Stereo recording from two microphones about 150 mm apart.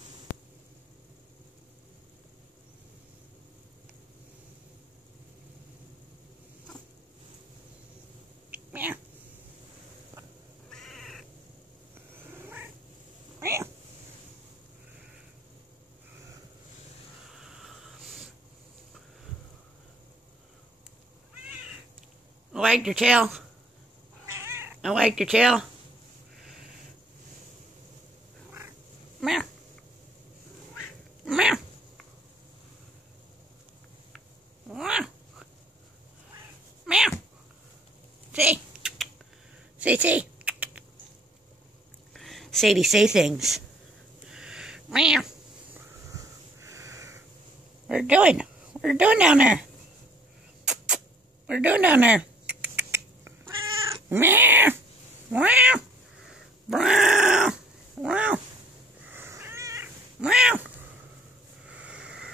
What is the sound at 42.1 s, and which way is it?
Speech, centre (ahead or behind).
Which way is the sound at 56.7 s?
5° right (ahead or behind).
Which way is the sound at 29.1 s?
Centre (ahead or behind).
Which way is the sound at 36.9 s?
5° right (ahead or behind).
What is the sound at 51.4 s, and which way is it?
Rodents, 10° right (ahead or behind).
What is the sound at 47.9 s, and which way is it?
Speech, 5° right (ahead or behind).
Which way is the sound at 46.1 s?
20° right (ahead or behind).